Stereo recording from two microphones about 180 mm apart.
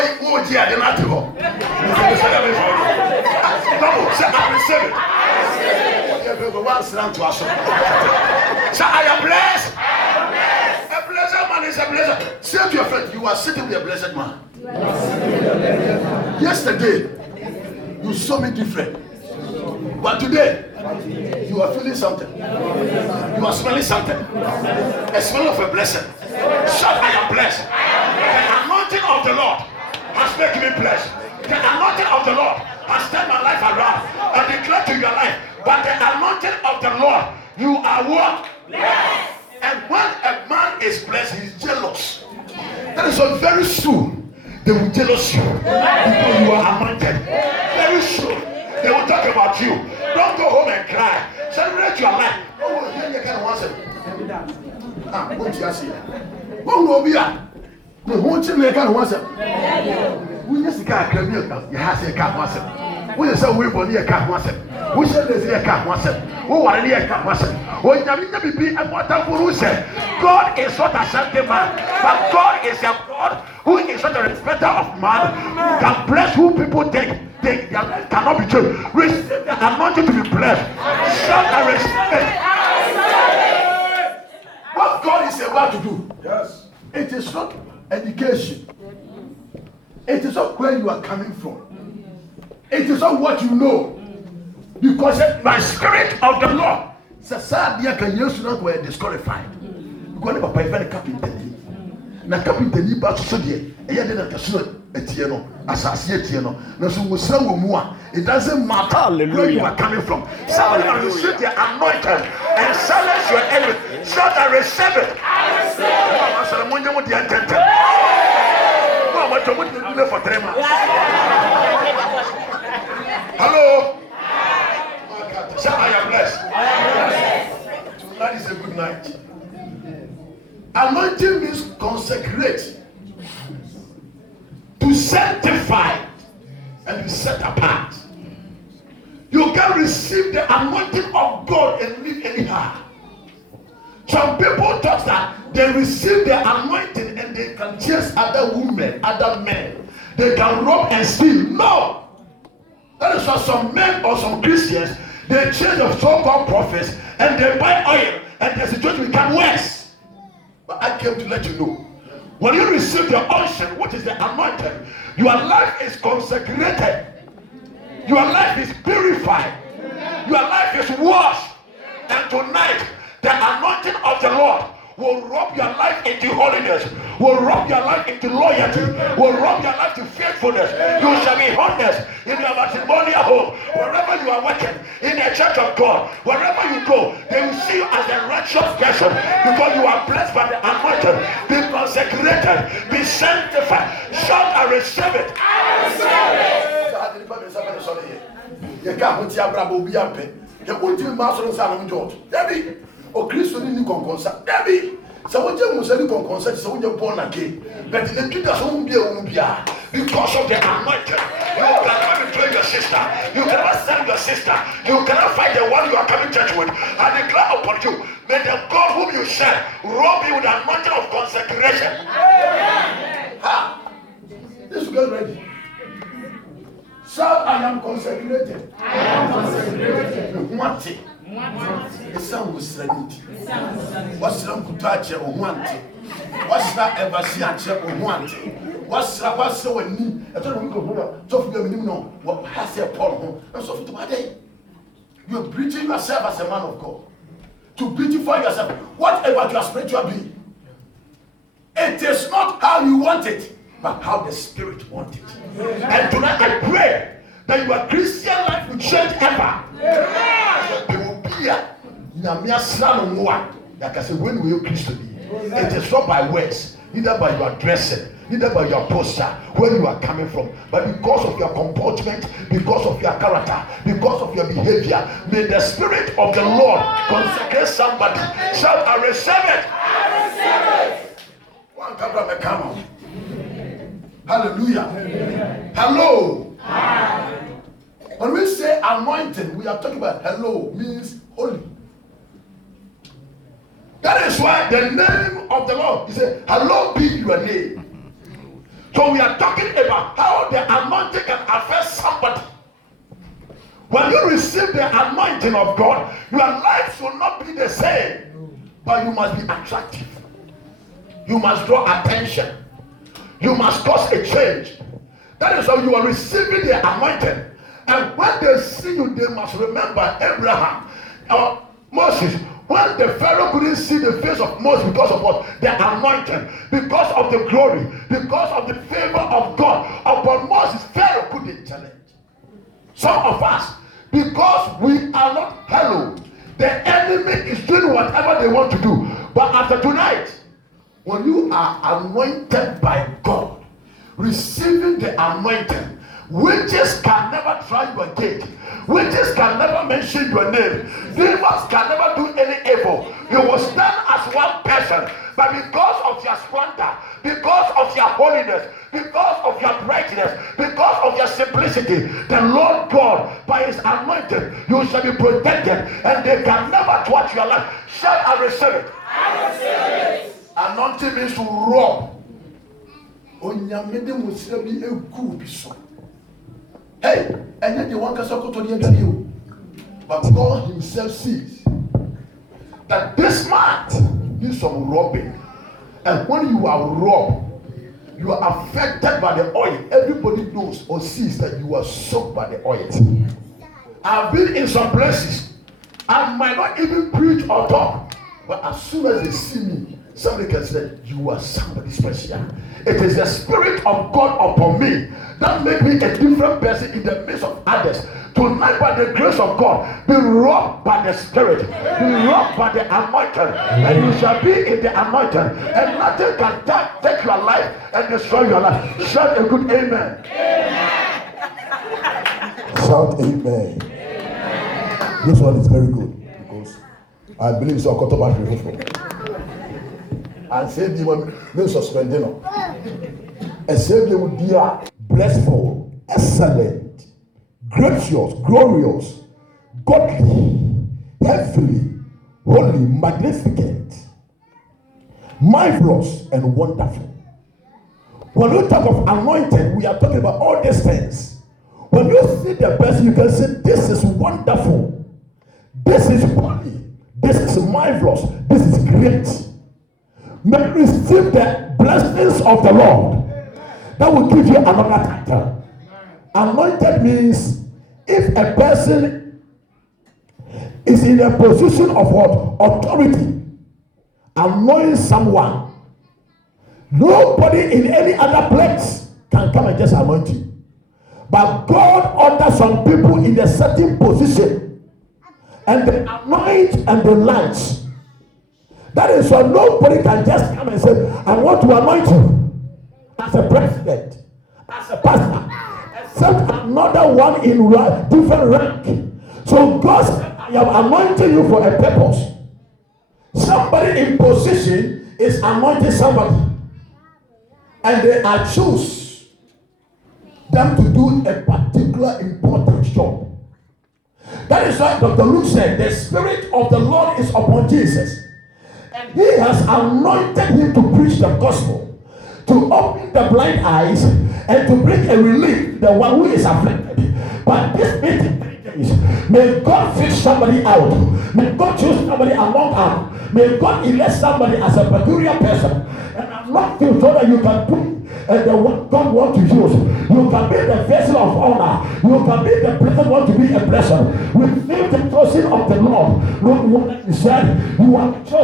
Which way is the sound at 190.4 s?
45° right (ahead or behind).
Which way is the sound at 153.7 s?
40° right (ahead or behind).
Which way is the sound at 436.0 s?
40° right (ahead or behind).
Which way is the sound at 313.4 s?
40° right (ahead or behind).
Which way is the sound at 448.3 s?
40° right (ahead or behind).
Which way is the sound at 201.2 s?
10° right (ahead or behind).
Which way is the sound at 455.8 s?
40° right (ahead or behind).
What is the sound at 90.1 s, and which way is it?
Music, centre (ahead or behind).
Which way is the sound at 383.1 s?
40° right (ahead or behind).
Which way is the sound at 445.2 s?
40° right (ahead or behind).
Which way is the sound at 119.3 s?
10° right (ahead or behind).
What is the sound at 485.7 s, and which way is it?
Speech, 40° right (ahead or behind).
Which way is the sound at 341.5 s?
40° right (ahead or behind).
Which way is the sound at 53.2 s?
45° right (ahead or behind).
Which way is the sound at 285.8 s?
40° right (ahead or behind).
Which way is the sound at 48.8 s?
45° right (ahead or behind).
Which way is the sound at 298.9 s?
40° right (ahead or behind).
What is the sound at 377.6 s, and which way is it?
Music, 5° right (ahead or behind).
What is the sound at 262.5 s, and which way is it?
Speech, 40° right (ahead or behind).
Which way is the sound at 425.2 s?
40° right (ahead or behind).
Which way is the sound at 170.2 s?
35° right (ahead or behind).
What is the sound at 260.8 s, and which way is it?
Music, 40° right (ahead or behind).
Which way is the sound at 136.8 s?
45° right (ahead or behind).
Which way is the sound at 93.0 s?
Centre (ahead or behind).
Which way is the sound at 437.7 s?
40° right (ahead or behind).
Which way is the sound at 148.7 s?
40° right (ahead or behind).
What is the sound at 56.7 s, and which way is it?
A man's voice, centre (ahead or behind).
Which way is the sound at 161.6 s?
40° right (ahead or behind).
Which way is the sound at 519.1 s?
35° right (ahead or behind).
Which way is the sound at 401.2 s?
45° right (ahead or behind).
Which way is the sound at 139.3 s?
45° right (ahead or behind).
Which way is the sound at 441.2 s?
40° right (ahead or behind).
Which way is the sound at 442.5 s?
40° right (ahead or behind).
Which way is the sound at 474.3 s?
40° right (ahead or behind).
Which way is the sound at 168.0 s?
35° right (ahead or behind).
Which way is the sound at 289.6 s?
Centre (ahead or behind).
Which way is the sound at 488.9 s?
35° right (ahead or behind).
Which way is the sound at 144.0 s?
45° right (ahead or behind).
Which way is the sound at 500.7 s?
35° right (ahead or behind).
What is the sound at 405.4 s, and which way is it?
Speech, 35° right (ahead or behind).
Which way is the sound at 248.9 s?
5° right (ahead or behind).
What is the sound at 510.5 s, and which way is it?
Beatboxing, 35° right (ahead or behind).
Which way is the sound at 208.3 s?
45° right (ahead or behind).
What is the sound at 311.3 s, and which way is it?
Speech, 40° right (ahead or behind).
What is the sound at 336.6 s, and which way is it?
Speech, 45° right (ahead or behind).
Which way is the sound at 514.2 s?
35° right (ahead or behind).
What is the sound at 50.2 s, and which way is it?
Speech, 45° right (ahead or behind).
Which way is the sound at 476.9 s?
40° right (ahead or behind).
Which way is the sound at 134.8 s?
45° right (ahead or behind).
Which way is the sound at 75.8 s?
Centre (ahead or behind).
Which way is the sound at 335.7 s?
40° right (ahead or behind).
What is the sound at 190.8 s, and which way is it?
A man's voice, 45° right (ahead or behind).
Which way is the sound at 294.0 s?
40° right (ahead or behind).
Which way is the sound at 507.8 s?
40° right (ahead or behind).